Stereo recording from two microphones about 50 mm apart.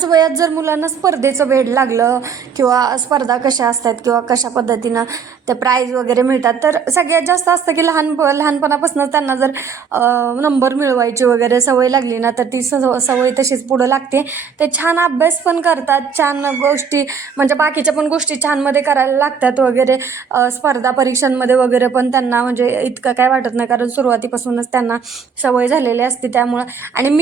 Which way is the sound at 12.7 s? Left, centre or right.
Right.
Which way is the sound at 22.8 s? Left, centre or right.
Right.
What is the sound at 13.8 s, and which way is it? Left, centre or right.
Speech, right.